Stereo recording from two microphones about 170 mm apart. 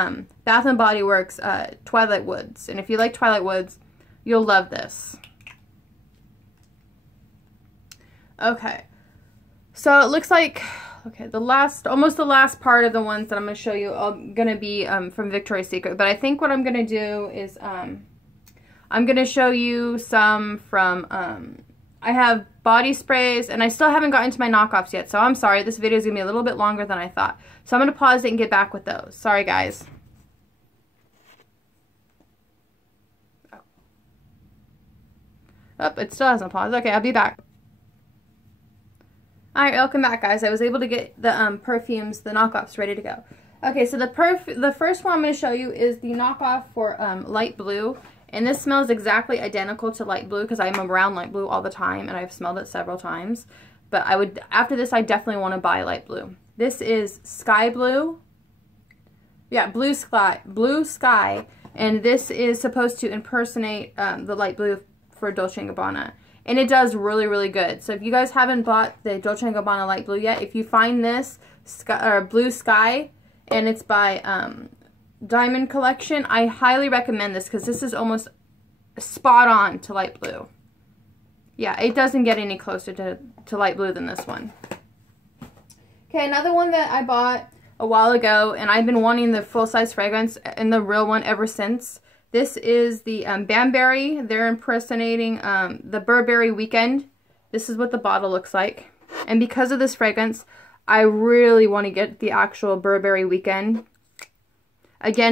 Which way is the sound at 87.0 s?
20° left (ahead or behind).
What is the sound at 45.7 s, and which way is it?
Speech, 25° left (ahead or behind).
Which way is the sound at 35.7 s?
5° left (ahead or behind).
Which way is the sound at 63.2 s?
10° left (ahead or behind).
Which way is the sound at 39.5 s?
10° left (ahead or behind).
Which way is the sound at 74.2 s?
10° left (ahead or behind).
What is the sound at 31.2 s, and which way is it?
Zipper, 40° left (ahead or behind).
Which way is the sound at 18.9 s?
10° left (ahead or behind).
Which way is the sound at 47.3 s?
5° left (ahead or behind).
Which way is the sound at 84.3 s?
10° left (ahead or behind).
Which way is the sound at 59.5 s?
15° left (ahead or behind).